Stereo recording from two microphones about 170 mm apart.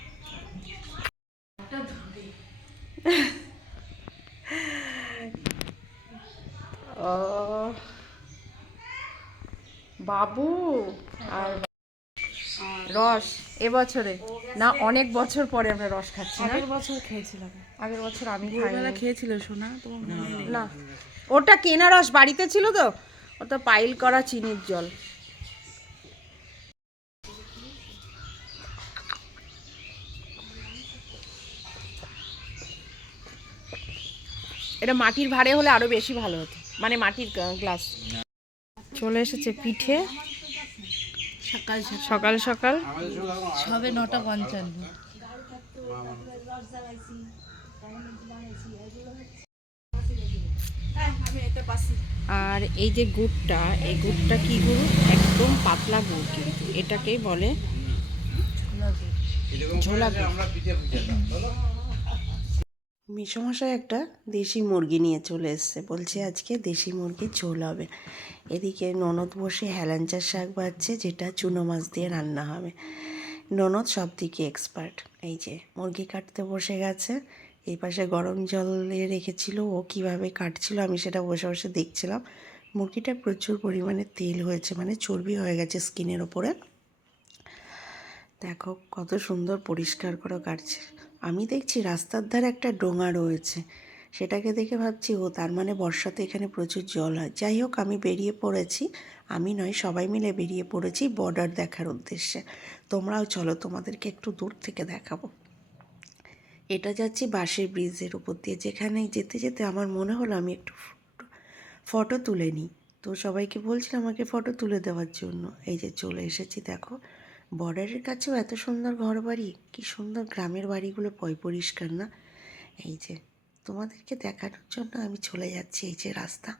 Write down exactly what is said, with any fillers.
ও বাবু আর রস এবছরে না, অনেক বছর পরে আমরা রস খাচ্ছি। আগের বছর খেয়েছিলাম, আগের বছর আমি খাইনি। খেয়েছিল সোনা তো না, ওটা কেনা রস বাড়িতে ছিল তো, ওটা পাইল করা চিনির জল। এটা মাটির ভাঁড়ে হলে আরো বেশি ভালো হতো, মানে মাটির গ্লাস। চলে এসেছে পিঠে সকাল সকাল সকাল সবে নটা পঞ্চান্ন। আর এই যে গুড়টা, এই গুড়টা কি গুড়? একদম পাতলা গুড়, কিন্তু এটাকেই বলে ঝোলা গুড়। মেসোমশাই একটা দেশি মুরগি নিয়ে চলে এসছে, বলছে আজকে দেশি মুরগির ঝোল হবে। এদিকে ননদ বসে হেলাঞ্চার শাক ভাজছে, যেটা চুনো মাছ দিয়ে রান্না হবে। ননদ সব দিকে এক্সপার্ট। এই যে মুরগি কাটতে বসে গেছে, এই পাশে গরম জলে রেখেছিল, ও কীভাবে কাটছিল আমি সেটা বসে বসে দেখছিলাম। মুরগিটা প্রচুর পরিমাণে তেল হয়েছে, মানে চর্বি হয়ে গেছে স্কিনের ওপরে। দেখো কত সুন্দর পরিষ্কার করে কাটছে। আমি দেখছি রাস্তার ধারে একটা ডোঙা রয়েছে, সেটাকে দেখে ভাবছি ও তার মানে বর্ষাতে এখানে প্রচুর জল হয়। যাই হোক, আমি বেরিয়ে পড়েছি, আমি নয় সবাই মিলে বেরিয়ে পড়েছি বর্ডার দেখার উদ্দেশ্যে। তোমরাও চলো, তোমাদেরকে একটু দূর থেকে দেখাবো। এটা যাচ্ছি বাঁশের ব্রিজের উপর দিয়ে, যেখানে যেতে যেতে আমার মনে হলো আমি একটু ফটো তুলে নিই। তো সবাইকে বলছিলাম আমাকে ফটো তুলে দেওয়ার জন্য। এই যে চলে এসেছি, দেখো বর্ডারের কাছেও এত সুন্দর ঘর বাড়ি, কী সুন্দর গ্রামের বাড়িগুলো পয় পরিষ্কার না। এই যে তোমাদেরকে দেখানোর জন্য আমি চলে যাচ্ছি, এই যে রাস্তা।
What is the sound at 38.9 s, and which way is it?
Speech, 10° left (ahead or behind).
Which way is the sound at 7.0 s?
Centre (ahead or behind).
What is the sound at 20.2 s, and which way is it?
Speech, 35° right (ahead or behind).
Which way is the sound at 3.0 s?
Centre (ahead or behind).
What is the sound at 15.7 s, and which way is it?
A man's voice, 10° right (ahead or behind).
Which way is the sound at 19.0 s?
90° right.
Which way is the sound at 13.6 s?
20° right (ahead or behind).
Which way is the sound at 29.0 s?
15° left (ahead or behind).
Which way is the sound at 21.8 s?
5° left (ahead or behind).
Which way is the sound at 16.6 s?
20° right (ahead or behind).